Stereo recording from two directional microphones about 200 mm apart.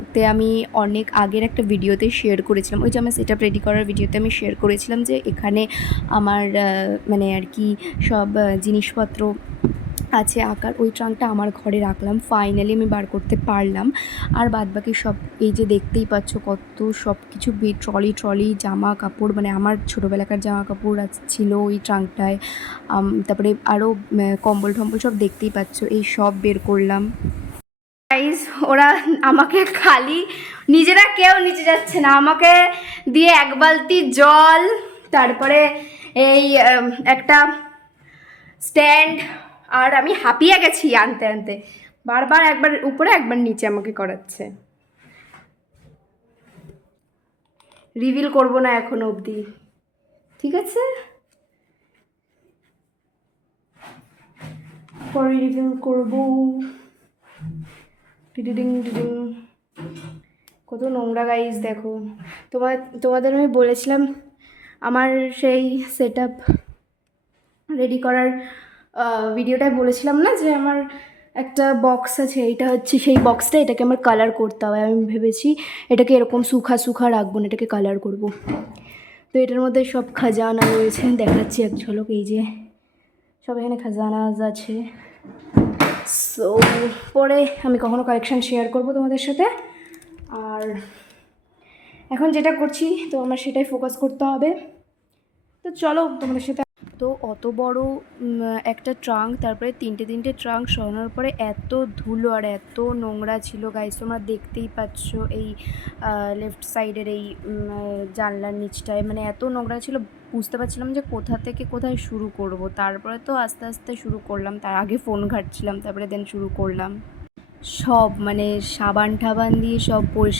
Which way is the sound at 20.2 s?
30° left (ahead or behind).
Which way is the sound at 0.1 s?
35° left (ahead or behind).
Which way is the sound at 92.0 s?
10° right (ahead or behind).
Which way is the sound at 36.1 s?
20° left (ahead or behind).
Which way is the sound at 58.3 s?
10° right (ahead or behind).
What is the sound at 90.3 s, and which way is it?
Speech, 20° left (ahead or behind).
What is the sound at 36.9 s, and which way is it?
A woman's voice, 10° right (ahead or behind).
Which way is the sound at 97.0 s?
35° left (ahead or behind).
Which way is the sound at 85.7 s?
15° right (ahead or behind).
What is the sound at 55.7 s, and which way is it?
A woman's voice, 20° right (ahead or behind).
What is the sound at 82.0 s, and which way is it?
A woman's voice, 10° left (ahead or behind).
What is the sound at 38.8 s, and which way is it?
A woman's voice, centre (ahead or behind).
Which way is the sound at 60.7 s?
10° right (ahead or behind).